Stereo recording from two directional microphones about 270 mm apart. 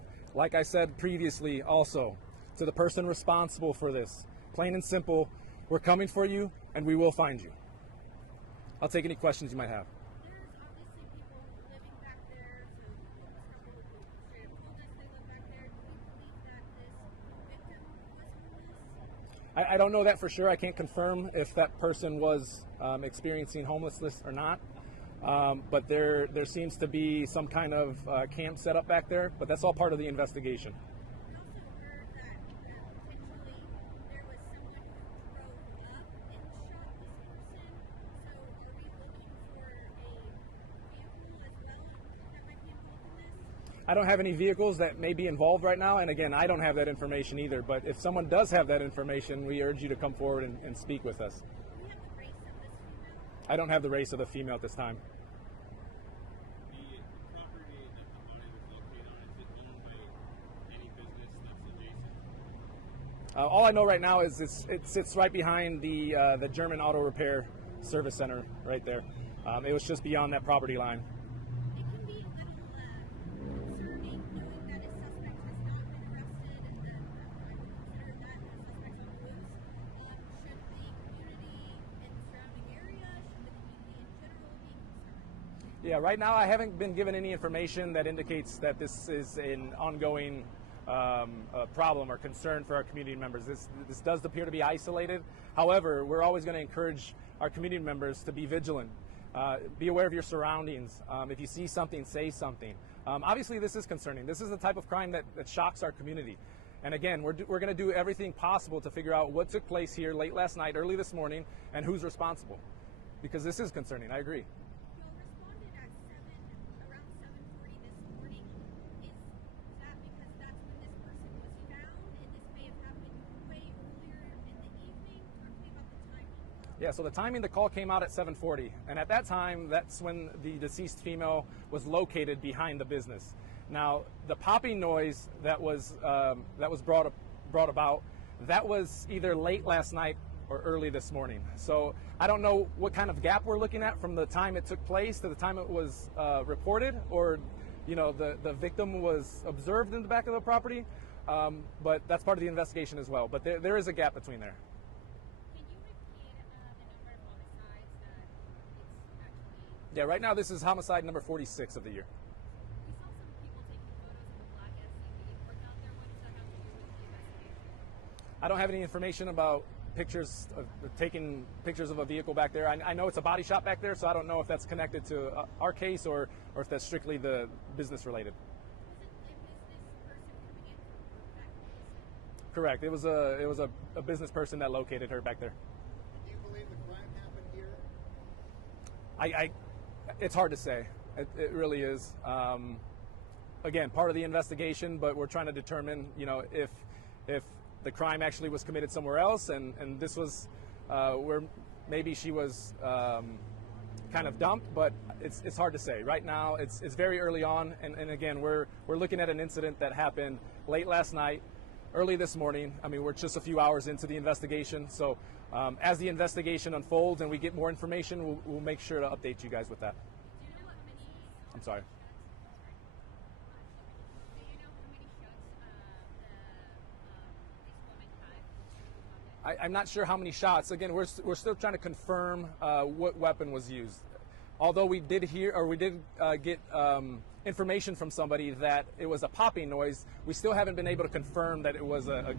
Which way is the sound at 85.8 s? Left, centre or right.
Right.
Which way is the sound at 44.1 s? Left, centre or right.
Right.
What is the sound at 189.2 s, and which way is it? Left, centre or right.
A man's voice, right.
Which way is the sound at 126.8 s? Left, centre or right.
Right.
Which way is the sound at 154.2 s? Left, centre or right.
Right.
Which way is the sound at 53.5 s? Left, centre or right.
Right.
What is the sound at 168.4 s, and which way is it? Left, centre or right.
Speech, right.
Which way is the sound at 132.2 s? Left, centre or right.
Right.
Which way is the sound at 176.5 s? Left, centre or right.
Right.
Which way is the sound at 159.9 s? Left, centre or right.
Right.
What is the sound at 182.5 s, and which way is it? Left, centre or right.
A man's voice, right.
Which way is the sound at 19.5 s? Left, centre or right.
Right.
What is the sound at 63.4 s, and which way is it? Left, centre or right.
Speech, right.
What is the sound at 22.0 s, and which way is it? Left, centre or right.
Speech, right.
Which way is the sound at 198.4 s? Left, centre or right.
Right.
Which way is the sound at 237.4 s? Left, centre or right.
Right.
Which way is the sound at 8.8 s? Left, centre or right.
Right.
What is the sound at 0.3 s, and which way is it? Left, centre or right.
Speech, right.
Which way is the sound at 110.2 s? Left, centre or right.
Right.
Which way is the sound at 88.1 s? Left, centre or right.
Right.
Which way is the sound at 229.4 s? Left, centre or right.
Right.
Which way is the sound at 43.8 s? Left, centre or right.
Right.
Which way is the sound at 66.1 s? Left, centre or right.
Right.